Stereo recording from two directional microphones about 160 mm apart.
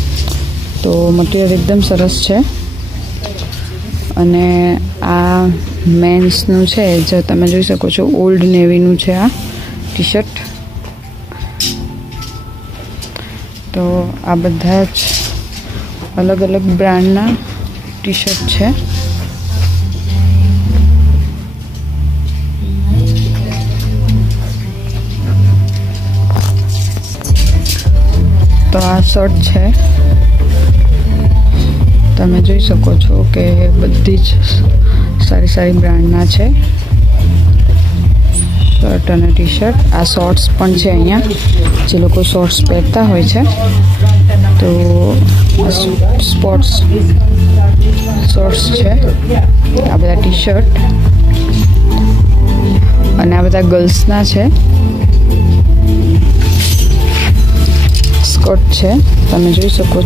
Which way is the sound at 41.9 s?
30° right (ahead or behind).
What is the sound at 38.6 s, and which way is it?
Music, 10° right (ahead or behind).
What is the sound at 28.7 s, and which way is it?
Music, 10° right (ahead or behind).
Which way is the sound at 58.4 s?
20° right (ahead or behind).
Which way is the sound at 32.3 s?
25° right (ahead or behind).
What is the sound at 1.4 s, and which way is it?
Speech, 25° right (ahead or behind).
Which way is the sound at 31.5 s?
30° right (ahead or behind).